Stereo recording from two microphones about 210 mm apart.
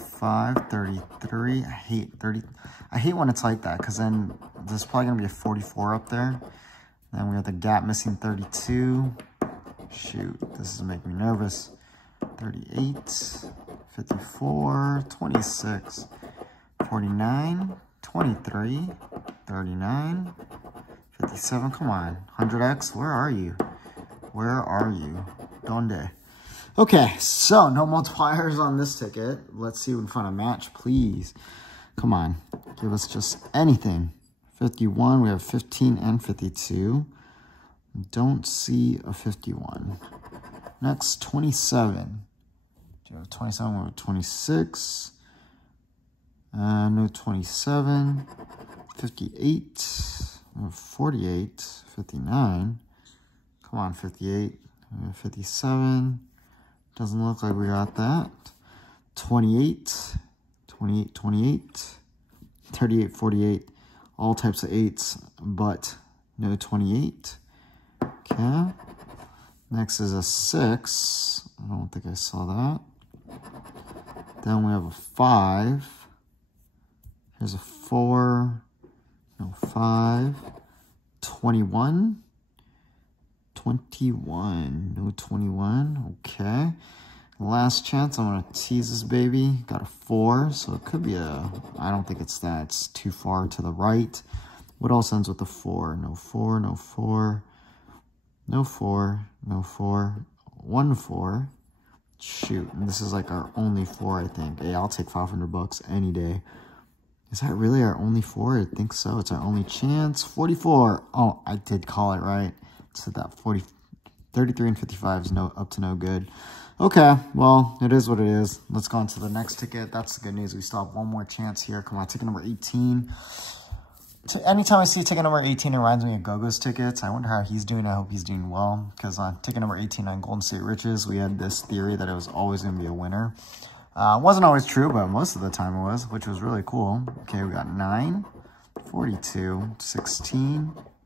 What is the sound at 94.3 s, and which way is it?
Speech, 20° left (ahead or behind).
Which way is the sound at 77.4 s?
25° left (ahead or behind).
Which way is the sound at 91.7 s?
25° left (ahead or behind).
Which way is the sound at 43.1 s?
25° left (ahead or behind).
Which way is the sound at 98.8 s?
25° left (ahead or behind).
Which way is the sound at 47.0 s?
25° left (ahead or behind).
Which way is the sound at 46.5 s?
25° left (ahead or behind).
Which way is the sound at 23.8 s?
15° left (ahead or behind).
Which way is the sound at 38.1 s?
30° left (ahead or behind).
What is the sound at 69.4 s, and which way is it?
Speech, 20° left (ahead or behind).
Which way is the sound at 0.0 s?
15° left (ahead or behind).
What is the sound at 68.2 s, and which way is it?
Chopping, 25° left (ahead or behind).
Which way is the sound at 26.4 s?
30° left (ahead or behind).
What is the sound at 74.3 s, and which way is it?
Speech, 20° left (ahead or behind).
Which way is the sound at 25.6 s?
15° left (ahead or behind).